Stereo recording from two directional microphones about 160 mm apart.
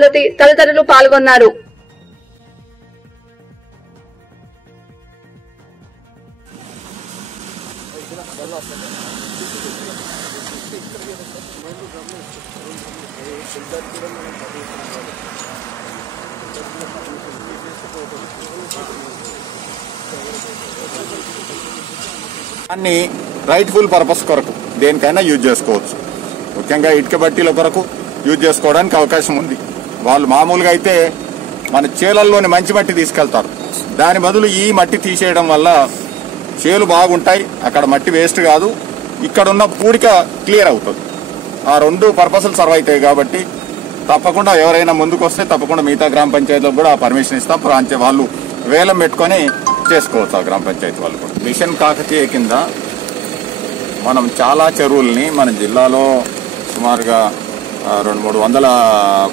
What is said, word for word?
తదితరులు పాల్గొన్నారు. దాన్ని రైట్ఫుల్ పర్పస్ కొరకు దేనికైనా యూజ్ చేసుకోవచ్చు. ముఖ్యంగా ఇటుక బట్టీల కొరకు యూజ్ చేసుకోవడానికి అవకాశం ఉంది. వాళ్ళు మామూలుగా అయితే మన చేలల్లోని మంచి మట్టి తీసుకెళ్తారు. దాని బదులు ఈ మట్టి తీసేయడం వల్ల చేలు బాగుంటాయి, అక్కడ మట్టి వేస్ట్ కాదు, ఇక్కడ ఉన్న పూడిక క్లియర్ అవుతుంది. ఆ రెండు పర్పస్లు సర్వ్ అవుతాయి కాబట్టి తప్పకుండా ఎవరైనా ముందుకు వస్తే తప్పకుండా మిగతా గ్రామ పంచాయతీలకు కూడా పర్మిషన్ ఇస్తాం. ప్రాంత వాళ్ళు వేలం పెట్టుకొని చేసుకోవచ్చు. ఆ గ్రామ పంచాయతీ వాళ్ళు కూడా మిషన్ కాకతీయ కింద మనం చాలా చెరువుల్ని మన జిల్లాలో సుమారుగా రెండు మూడు వందల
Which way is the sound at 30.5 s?
20° right (ahead or behind).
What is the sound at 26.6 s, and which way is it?
A man's voice, 15° right (ahead or behind).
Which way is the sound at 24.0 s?
20° right (ahead or behind).